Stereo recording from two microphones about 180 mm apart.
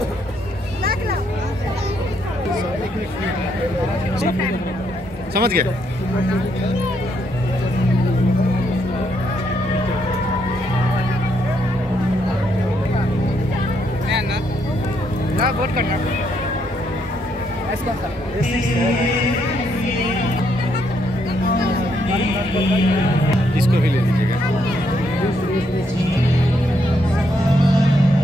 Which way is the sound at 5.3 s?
60° right (ahead or behind).